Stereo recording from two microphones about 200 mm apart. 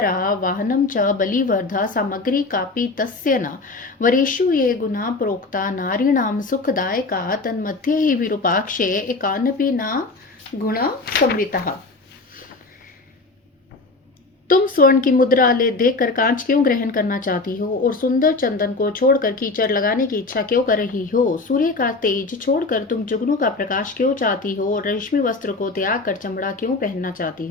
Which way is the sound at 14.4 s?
45° left (ahead or behind).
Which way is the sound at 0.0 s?
45° left (ahead or behind).